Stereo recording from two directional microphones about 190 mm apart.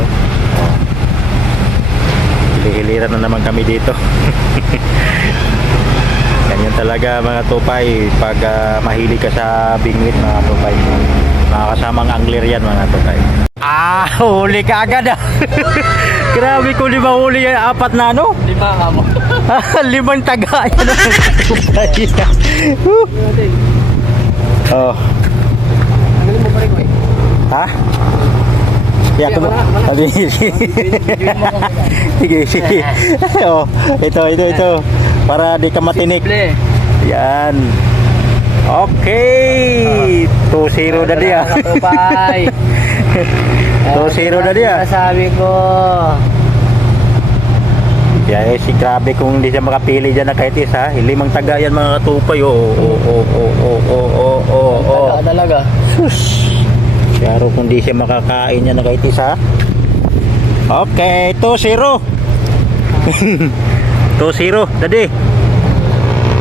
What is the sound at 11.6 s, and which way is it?
Speech, centre (ahead or behind).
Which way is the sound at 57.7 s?
55° left (ahead or behind).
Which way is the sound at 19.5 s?
5° right (ahead or behind).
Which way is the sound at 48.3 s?
10° left (ahead or behind).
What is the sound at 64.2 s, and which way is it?
Speech, centre (ahead or behind).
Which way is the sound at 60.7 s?
30° left (ahead or behind).